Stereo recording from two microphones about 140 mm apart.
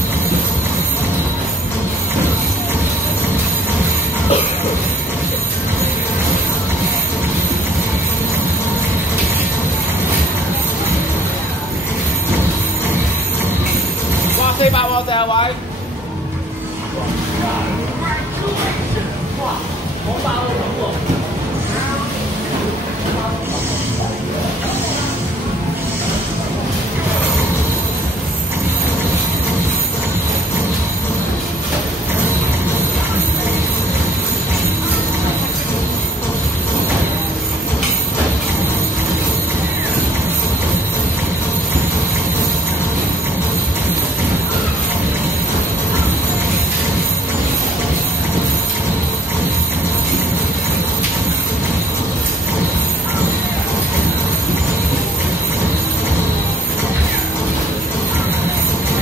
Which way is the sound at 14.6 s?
40° left (ahead or behind).